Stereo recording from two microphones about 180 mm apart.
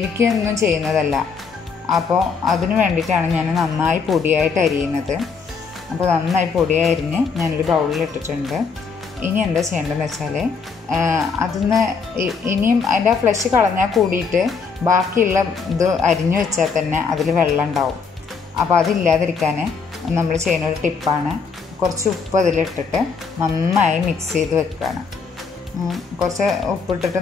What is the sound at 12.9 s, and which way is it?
A woman's voice, 15° right (ahead or behind).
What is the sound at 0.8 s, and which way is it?
Speech, centre (ahead or behind).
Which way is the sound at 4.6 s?
Centre (ahead or behind).